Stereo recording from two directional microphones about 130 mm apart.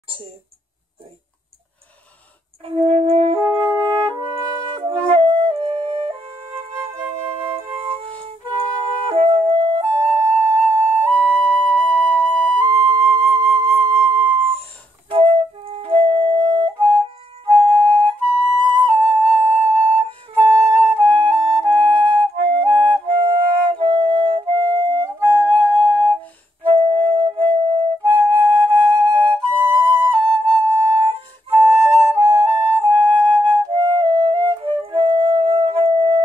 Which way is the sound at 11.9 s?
10° left (ahead or behind).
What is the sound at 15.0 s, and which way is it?
Flute, 45° right (ahead or behind).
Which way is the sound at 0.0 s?
45° right (ahead or behind).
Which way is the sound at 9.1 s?
50° right (ahead or behind).